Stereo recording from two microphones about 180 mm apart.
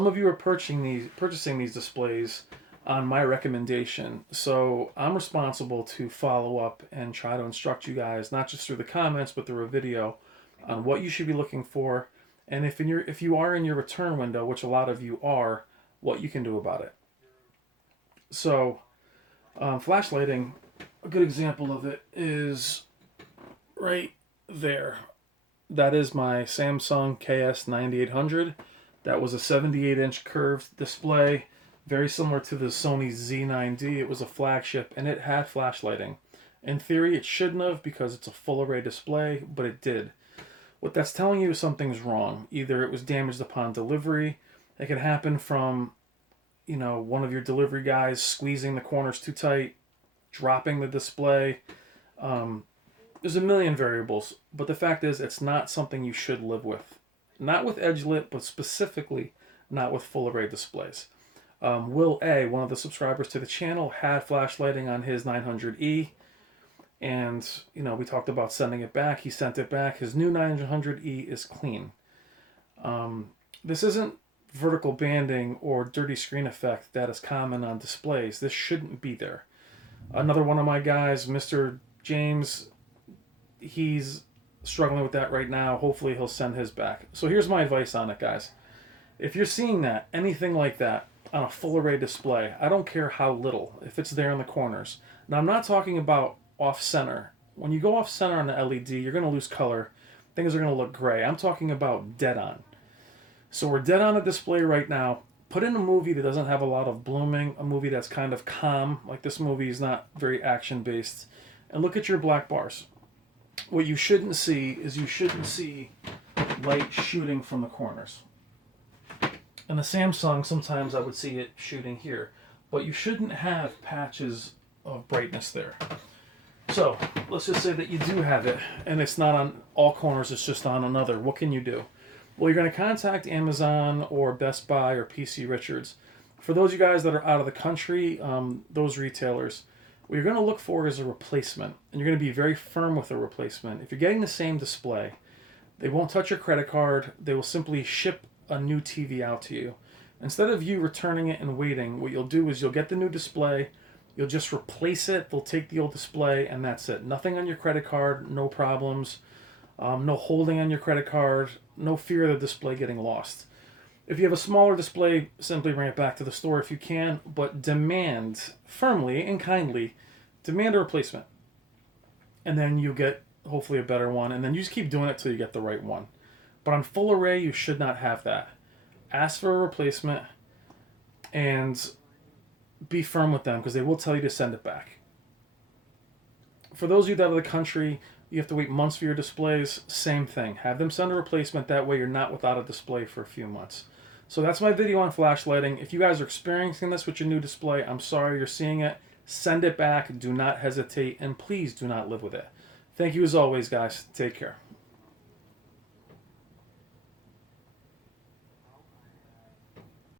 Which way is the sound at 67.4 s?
55° right (ahead or behind).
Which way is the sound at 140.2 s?
50° right (ahead or behind).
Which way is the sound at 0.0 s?
55° right (ahead or behind).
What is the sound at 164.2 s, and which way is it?
Speech, 55° right (ahead or behind).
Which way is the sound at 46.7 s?
55° right (ahead or behind).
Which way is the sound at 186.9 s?
50° right (ahead or behind).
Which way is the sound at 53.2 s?
50° right (ahead or behind).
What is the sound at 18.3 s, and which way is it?
Speech, 55° right (ahead or behind).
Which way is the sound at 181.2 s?
50° right (ahead or behind).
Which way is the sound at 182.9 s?
50° right (ahead or behind).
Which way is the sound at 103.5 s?
50° right (ahead or behind).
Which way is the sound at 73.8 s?
50° right (ahead or behind).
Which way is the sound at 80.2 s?
50° right (ahead or behind).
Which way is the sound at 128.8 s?
45° right (ahead or behind).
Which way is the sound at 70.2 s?
50° right (ahead or behind).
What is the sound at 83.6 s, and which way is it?
Speech, 50° right (ahead or behind).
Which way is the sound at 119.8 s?
40° right (ahead or behind).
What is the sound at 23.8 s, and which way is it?
Speech, 40° right (ahead or behind).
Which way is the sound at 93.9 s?
50° right (ahead or behind).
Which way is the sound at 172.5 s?
50° right (ahead or behind).